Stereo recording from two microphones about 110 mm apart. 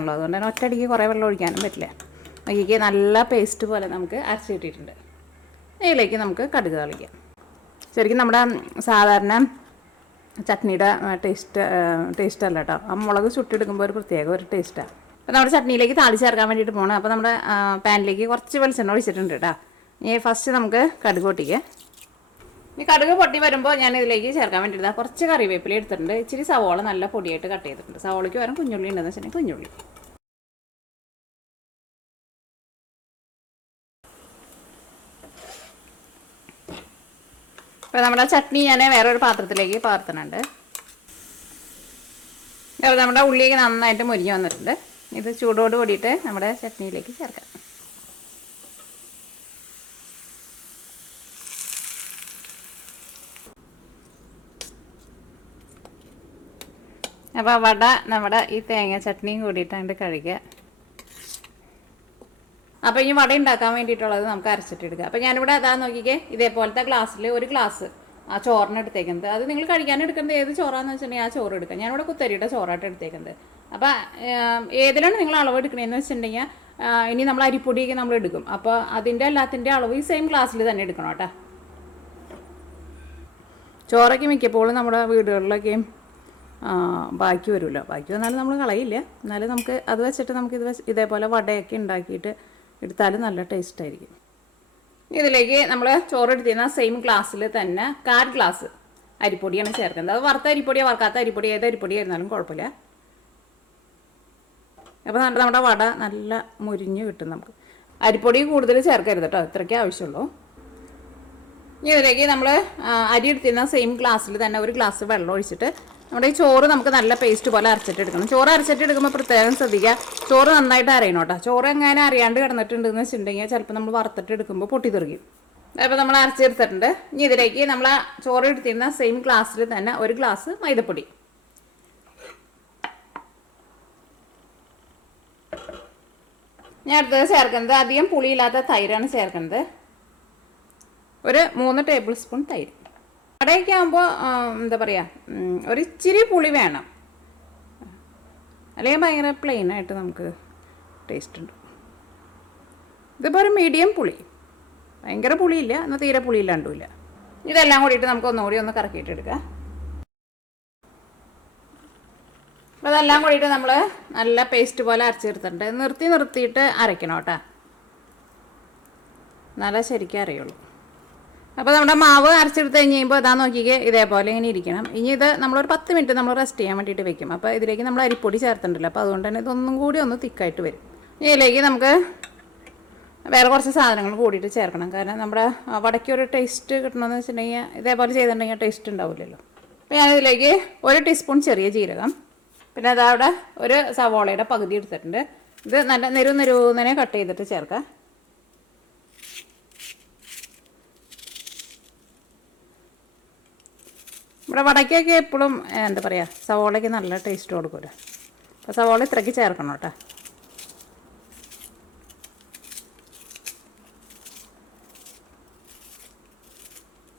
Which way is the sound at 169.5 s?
40° left (ahead or behind).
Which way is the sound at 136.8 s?
40° left (ahead or behind).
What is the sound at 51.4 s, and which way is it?
Frying, 5° left (ahead or behind).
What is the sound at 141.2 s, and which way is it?
A woman's voice, 45° left (ahead or behind).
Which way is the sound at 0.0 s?
30° left (ahead or behind).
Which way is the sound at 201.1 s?
5° left (ahead or behind).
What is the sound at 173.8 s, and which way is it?
A woman's voice, 40° left (ahead or behind).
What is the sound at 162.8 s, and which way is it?
A woman's voice, 25° left (ahead or behind).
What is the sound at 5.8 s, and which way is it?
A woman's voice, 40° left (ahead or behind).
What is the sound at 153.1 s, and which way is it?
A woman's voice, 45° left (ahead or behind).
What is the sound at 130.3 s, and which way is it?
A woman's voice, 45° left (ahead or behind).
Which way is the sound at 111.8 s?
40° left (ahead or behind).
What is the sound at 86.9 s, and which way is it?
A woman's voice, 40° left (ahead or behind).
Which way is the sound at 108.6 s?
40° left (ahead or behind).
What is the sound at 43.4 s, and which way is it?
Speech, 40° left (ahead or behind).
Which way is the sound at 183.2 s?
35° left (ahead or behind).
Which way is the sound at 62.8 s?
40° left (ahead or behind).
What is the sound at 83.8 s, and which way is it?
Speech, 35° left (ahead or behind).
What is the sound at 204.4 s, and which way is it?
A woman's voice, 35° left (ahead or behind).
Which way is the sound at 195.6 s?
40° left (ahead or behind).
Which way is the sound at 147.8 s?
40° left (ahead or behind).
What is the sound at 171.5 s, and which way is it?
A woman's voice, 35° left (ahead or behind).